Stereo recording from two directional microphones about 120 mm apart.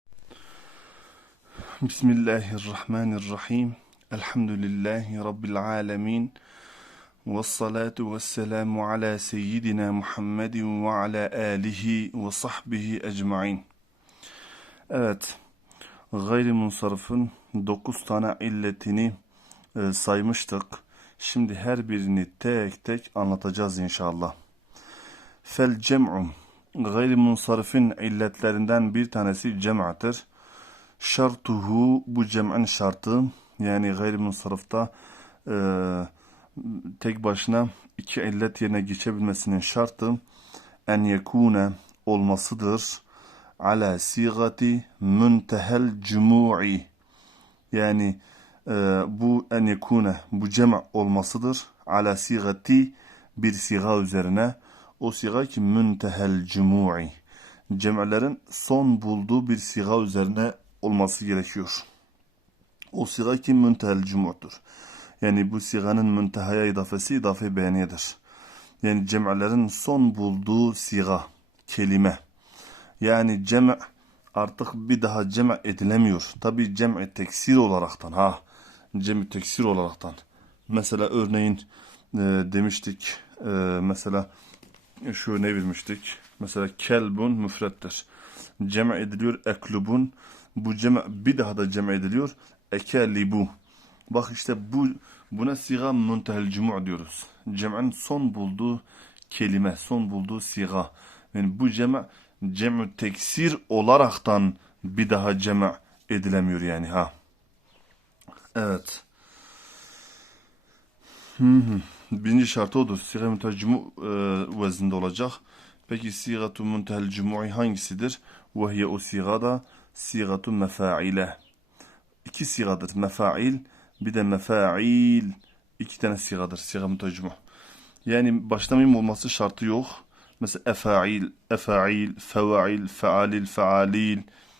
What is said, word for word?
Bismillahirrahmanirrahim. Elhamdülillahi Rabbil alemin. Vessalatu vesselamu ala seyyidina Muhammedin ve ala alihi ve sahbihi ecmain. Evet, gayrimunsarifin dokuz tane illetini e, saymıştık. Şimdi her birini tek tek anlatacağız inşallah. Fel cem'u, gayrimunsarifin illetlerinden bir tanesi cem'adır. Şartuhu, bu cem'in şartı, yani gayrimunsarifta e, tek başına iki illet yerine geçebilmesinin şartı en yekune olmasıdır. Ala sigati müntehel cumu'i, yani e, bu en yekune, bu cem' olmasıdır. Ala sigati, bir siga üzerine, o siga ki müntehel cumu'i, cem'lerin son bulduğu bir siga üzerine olması gerekiyor. O siga ki müntehel cumu'dur. Yani bu siganın müntehaya idafesi idafe beyaniyedir. Yani cem'lerin son bulduğu siga, kelime. Yani cem' artık bir daha cem' edilemiyor. Tabi cem' teksir olaraktan. Ha, cem' teksir olaraktan. Mesela örneğin e, demiştik. E, mesela şu ne vermiştik? Mesela kelbun müfrettir. Cem' ediliyor eklubun. Bu cem' bir daha da cem' ediliyor. Ekelibu. Bak işte bu buna siga müntehel cumu' diyoruz. Cem'in son bulduğu kelime, son bulduğu siga. Yani bu cem' cem' teksir olaraktan bir daha cem' edilemiyor yani ha. Evet. Birinci şartı odur. Siga müntehel cumu' e, vezinde olacak. Peki sigatu müntehel cumu'i hangisidir? Ve hiye o sigada sigatu mefaile. İki sigadır. Mefail, bir de mefail. İki tane sigadır. Siga müntehel cumu'. Yani başta mim olması şartı yok. Mesela efail, efail, fevail, fealil, fealil.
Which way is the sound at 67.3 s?
25° right (ahead or behind).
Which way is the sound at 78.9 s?
40° right (ahead or behind).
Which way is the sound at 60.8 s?
25° right (ahead or behind).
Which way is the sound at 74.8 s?
30° right (ahead or behind).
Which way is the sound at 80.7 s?
55° right (ahead or behind).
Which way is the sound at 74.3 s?
15° right (ahead or behind).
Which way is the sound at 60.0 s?
50° right (ahead or behind).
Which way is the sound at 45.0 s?
35° right (ahead or behind).